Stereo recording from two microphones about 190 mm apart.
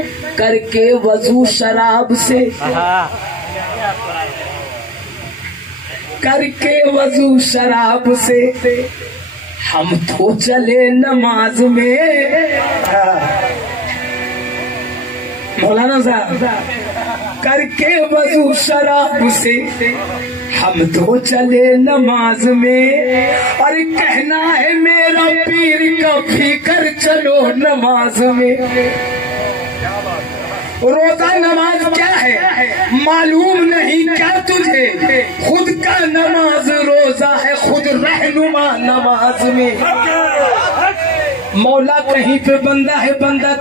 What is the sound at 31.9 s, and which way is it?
A man's voice, 50° right (ahead or behind).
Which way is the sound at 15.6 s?
45° right (ahead or behind).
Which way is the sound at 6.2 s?
45° right (ahead or behind).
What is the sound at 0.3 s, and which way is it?
Speech, 45° right (ahead or behind).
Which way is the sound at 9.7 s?
45° right (ahead or behind).